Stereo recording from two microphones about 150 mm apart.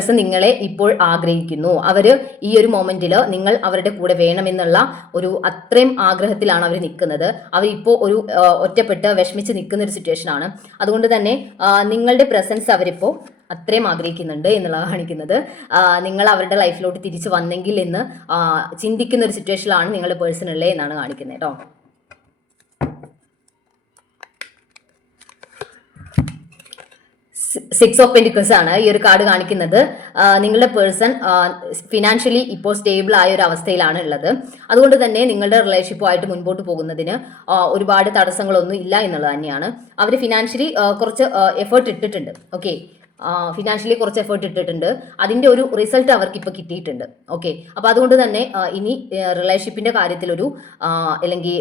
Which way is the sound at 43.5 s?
15° right (ahead or behind).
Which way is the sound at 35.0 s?
10° right (ahead or behind).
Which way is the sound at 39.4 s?
45° right (ahead or behind).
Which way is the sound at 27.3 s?
15° right (ahead or behind).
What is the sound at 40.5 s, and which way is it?
Speech, 10° right (ahead or behind).